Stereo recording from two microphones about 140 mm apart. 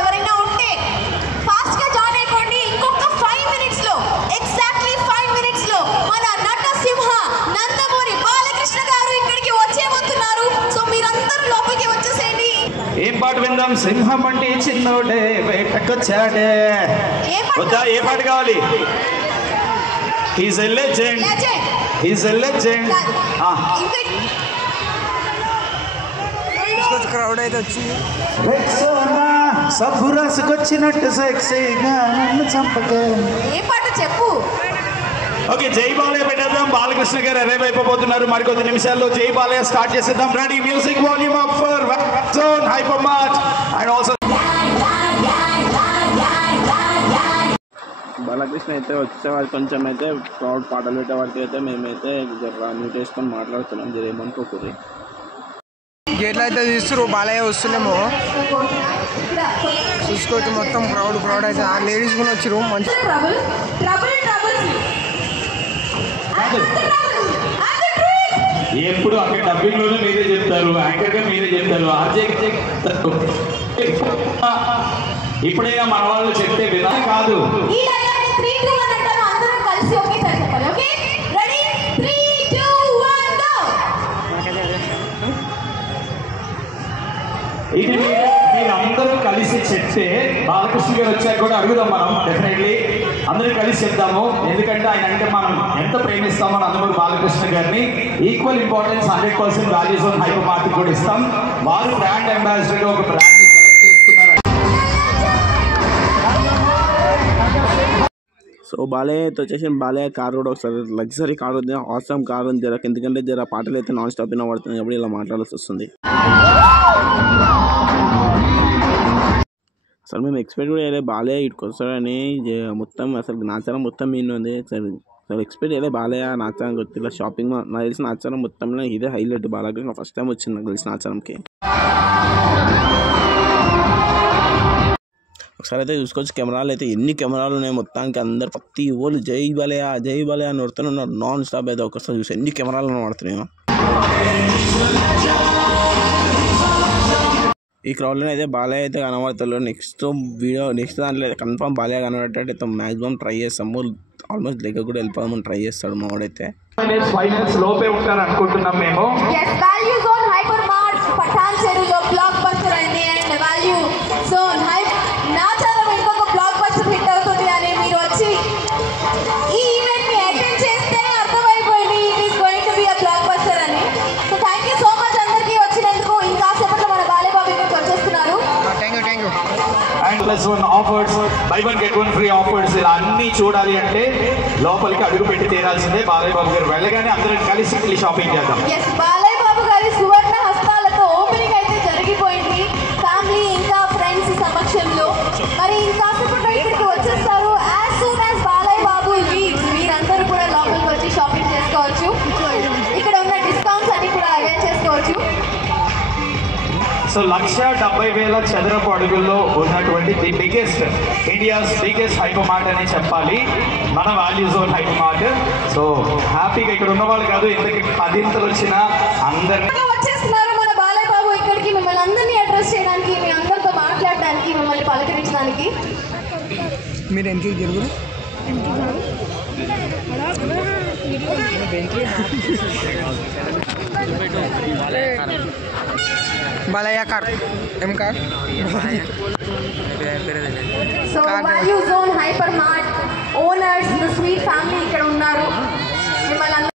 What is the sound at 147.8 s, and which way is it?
Speech, 65° right (ahead or behind).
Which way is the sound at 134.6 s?
25° right (ahead or behind).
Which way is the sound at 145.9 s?
20° right (ahead or behind).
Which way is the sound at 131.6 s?
30° right (ahead or behind).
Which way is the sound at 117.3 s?
30° right (ahead or behind).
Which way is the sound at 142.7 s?
50° right (ahead or behind).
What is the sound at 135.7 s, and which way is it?
Speech, 65° right (ahead or behind).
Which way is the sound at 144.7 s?
30° right (ahead or behind).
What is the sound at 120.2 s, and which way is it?
Speech, 45° right (ahead or behind).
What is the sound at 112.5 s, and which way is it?
Speech, 45° right (ahead or behind).